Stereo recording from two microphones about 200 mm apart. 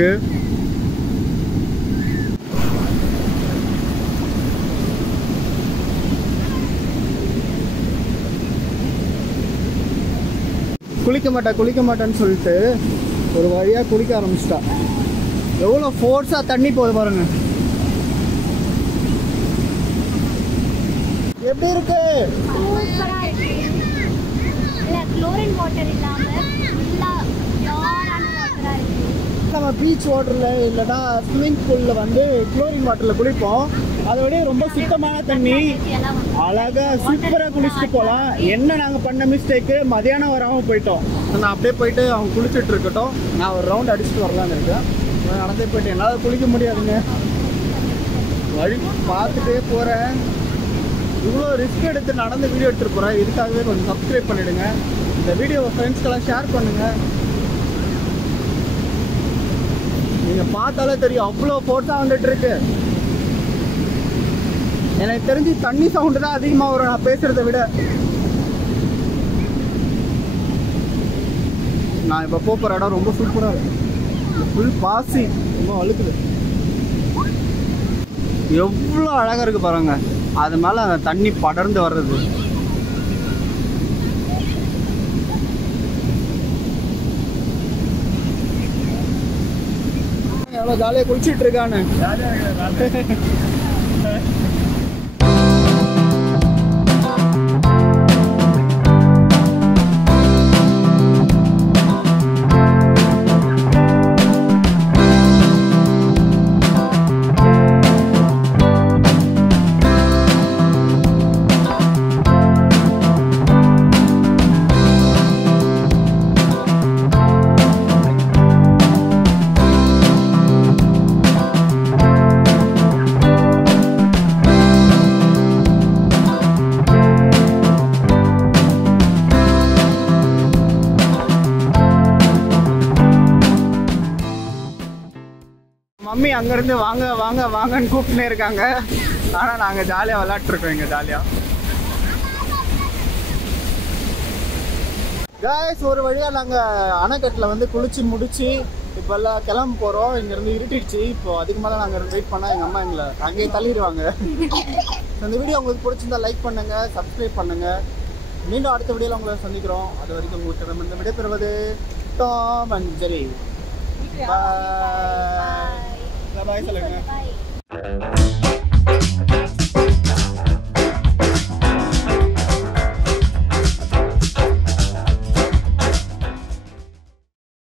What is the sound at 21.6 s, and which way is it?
Speech, 20° right (ahead or behind).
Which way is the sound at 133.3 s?
Centre (ahead or behind).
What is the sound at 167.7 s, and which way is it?
Music, centre (ahead or behind).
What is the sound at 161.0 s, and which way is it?
Speech, 20° right (ahead or behind).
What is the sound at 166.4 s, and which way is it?
Speech, 35° right (ahead or behind).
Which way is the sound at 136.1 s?
5° left (ahead or behind).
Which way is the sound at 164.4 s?
20° right (ahead or behind).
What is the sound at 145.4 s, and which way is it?
Speech, 15° right (ahead or behind).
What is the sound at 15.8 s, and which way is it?
Speech, centre (ahead or behind).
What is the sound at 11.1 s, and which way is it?
Speech, 5° right (ahead or behind).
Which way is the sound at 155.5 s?
20° right (ahead or behind).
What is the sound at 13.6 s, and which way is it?
Speech, 15° right (ahead or behind).